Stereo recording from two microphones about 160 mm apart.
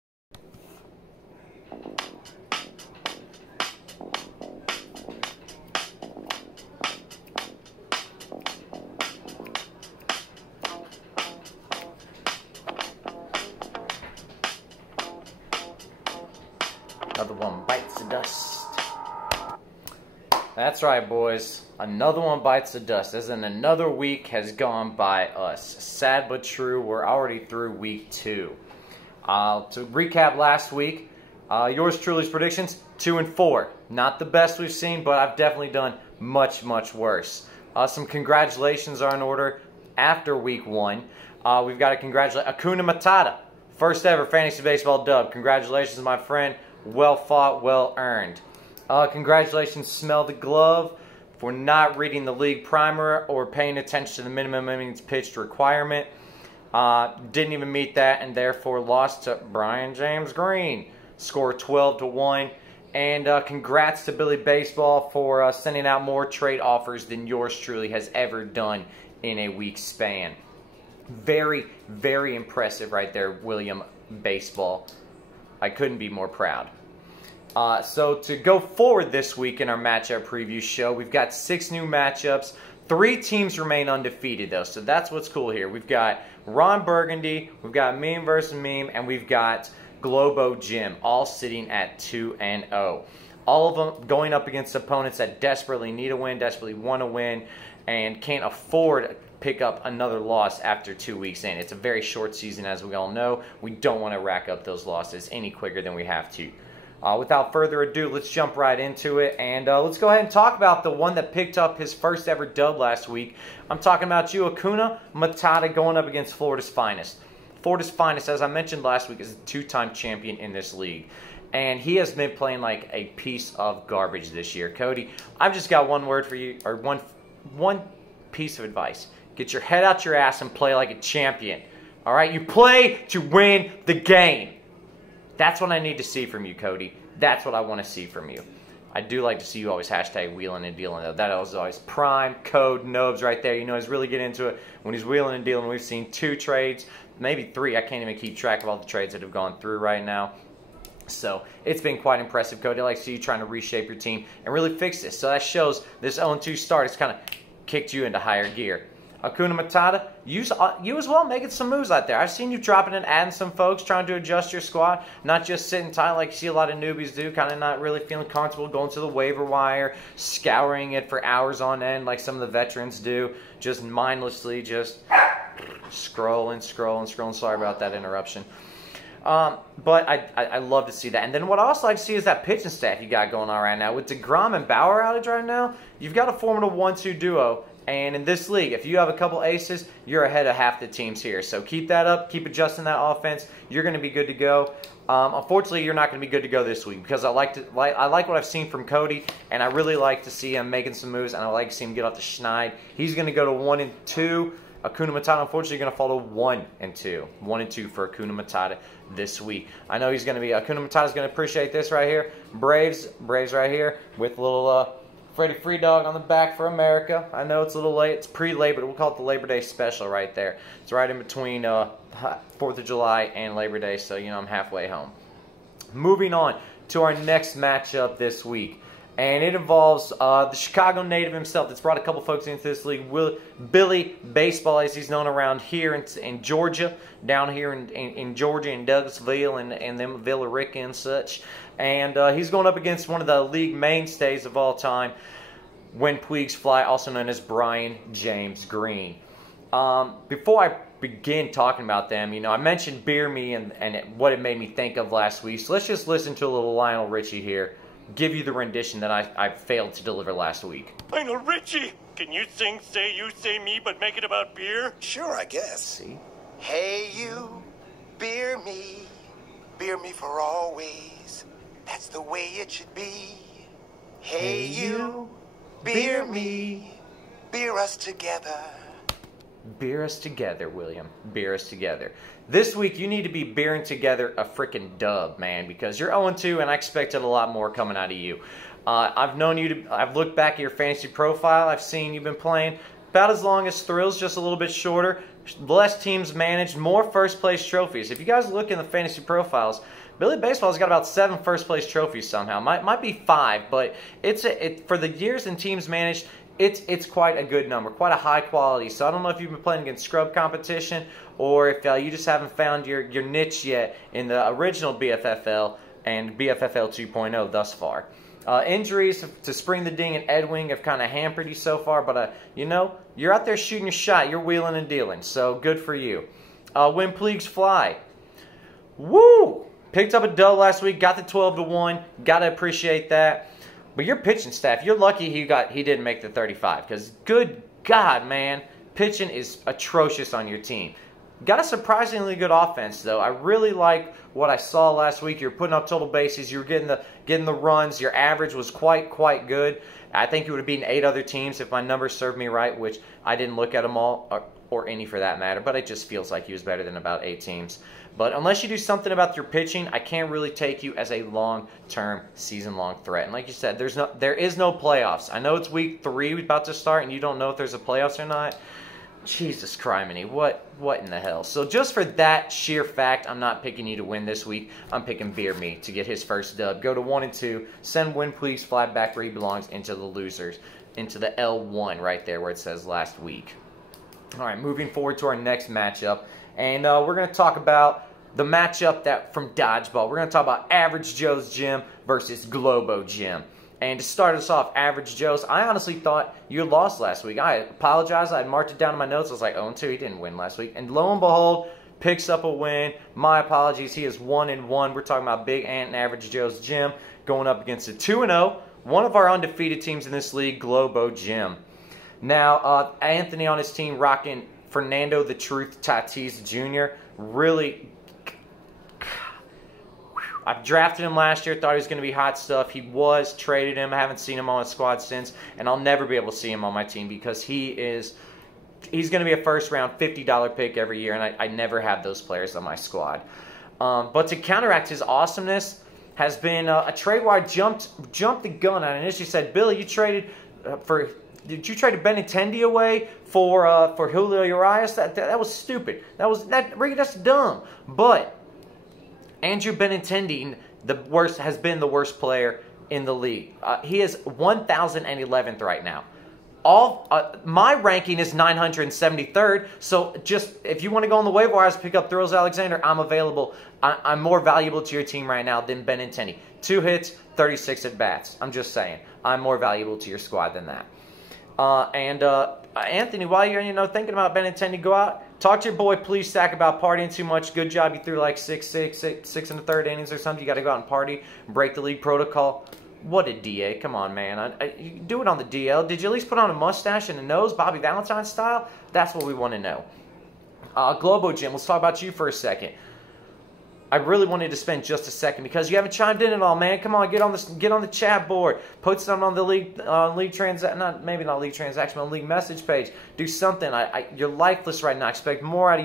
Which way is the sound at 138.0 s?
15° left (ahead or behind).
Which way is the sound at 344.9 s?
15° left (ahead or behind).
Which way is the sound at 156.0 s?
10° left (ahead or behind).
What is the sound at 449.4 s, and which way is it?
Speech, 10° left (ahead or behind).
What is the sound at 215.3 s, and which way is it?
Speech, 40° left (ahead or behind).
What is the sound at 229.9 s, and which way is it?
Speech, 15° left (ahead or behind).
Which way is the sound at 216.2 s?
25° left (ahead or behind).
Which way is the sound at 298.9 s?
10° left (ahead or behind).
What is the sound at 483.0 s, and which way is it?
Speech, 15° left (ahead or behind).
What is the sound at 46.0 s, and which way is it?
Speech, 15° left (ahead or behind).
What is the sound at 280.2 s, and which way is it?
Speech, 15° left (ahead or behind).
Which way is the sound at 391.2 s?
15° left (ahead or behind).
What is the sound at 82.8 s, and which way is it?
Speech, centre (ahead or behind).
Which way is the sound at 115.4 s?
15° left (ahead or behind).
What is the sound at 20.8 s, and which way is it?
Speech, 15° left (ahead or behind).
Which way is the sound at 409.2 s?
15° left (ahead or behind).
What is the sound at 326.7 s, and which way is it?
Speech, 5° left (ahead or behind).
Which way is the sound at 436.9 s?
15° left (ahead or behind).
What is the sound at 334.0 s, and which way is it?
Speech, 20° left (ahead or behind).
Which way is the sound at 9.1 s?
60° right (ahead or behind).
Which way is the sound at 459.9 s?
15° left (ahead or behind).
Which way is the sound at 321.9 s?
20° left (ahead or behind).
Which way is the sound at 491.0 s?
15° left (ahead or behind).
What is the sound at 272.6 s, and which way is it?
Music, 60° right (ahead or behind).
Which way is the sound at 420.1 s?
10° left (ahead or behind).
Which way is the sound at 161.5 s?
20° left (ahead or behind).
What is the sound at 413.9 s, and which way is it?
Speech, 15° left (ahead or behind).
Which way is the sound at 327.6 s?
15° left (ahead or behind).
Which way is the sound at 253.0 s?
15° left (ahead or behind).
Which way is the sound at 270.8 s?
60° right (ahead or behind).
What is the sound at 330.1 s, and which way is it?
Speech, 15° left (ahead or behind).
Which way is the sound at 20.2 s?
20° left (ahead or behind).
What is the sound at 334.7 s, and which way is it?
A man's voice, centre (ahead or behind).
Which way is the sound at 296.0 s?
Centre (ahead or behind).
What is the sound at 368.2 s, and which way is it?
Speech, 15° left (ahead or behind).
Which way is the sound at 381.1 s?
5° left (ahead or behind).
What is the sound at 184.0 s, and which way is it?
Speech, 15° left (ahead or behind).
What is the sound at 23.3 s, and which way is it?
Speech, 15° left (ahead or behind).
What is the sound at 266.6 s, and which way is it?
A man's voice, centre (ahead or behind).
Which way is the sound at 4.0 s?
5° right (ahead or behind).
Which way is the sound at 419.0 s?
15° left (ahead or behind).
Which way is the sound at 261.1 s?
Centre (ahead or behind).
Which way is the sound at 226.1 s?
20° left (ahead or behind).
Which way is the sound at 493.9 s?
15° left (ahead or behind).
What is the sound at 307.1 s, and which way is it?
Speech, 20° left (ahead or behind).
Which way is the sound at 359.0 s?
15° left (ahead or behind).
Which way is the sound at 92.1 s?
10° left (ahead or behind).